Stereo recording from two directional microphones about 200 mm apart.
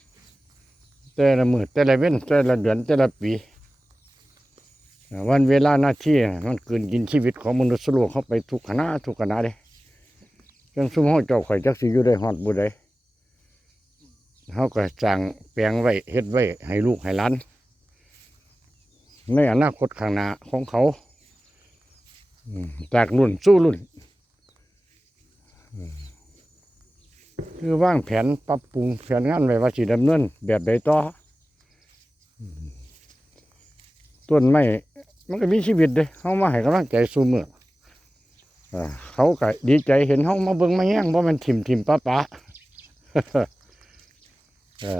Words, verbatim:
แต่ละมื้อแต่ละเว้นแต่ละเดือนแต่ละปีวันเวลาหน้าที่มันเกินกินชีวิตของมนุษย์โลกเข้าไปทุกขณะทุกขณะเลยจังซุ่มเฮาเจ้าข่อยจักสิอยู่ได้ฮอดบ่ได้เฮาก็สร้างแปลงไว้เฮ็ดไว้ให้ลูกให้หลานในอนาคตข้างหน้าของเขาจากรุ่นสู่รุ่นคือวางแผนปรับปรุงแผนงานไว้ว่าสิดำเนินแบบใดต่อต้นไม้มันก็มีชีวิตเด้เฮามาให้กำลังใจสู่มื้อเขาก็ดีใจเห็นเฮามาเบิ่งมาแย่งบ่แม่นถิ่มถิ่มป้าป้าเอ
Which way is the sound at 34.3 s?
10° left (ahead or behind).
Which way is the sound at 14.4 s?
Centre (ahead or behind).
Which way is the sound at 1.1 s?
Centre (ahead or behind).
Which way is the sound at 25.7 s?
15° left (ahead or behind).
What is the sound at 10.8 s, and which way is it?
Speech, centre (ahead or behind).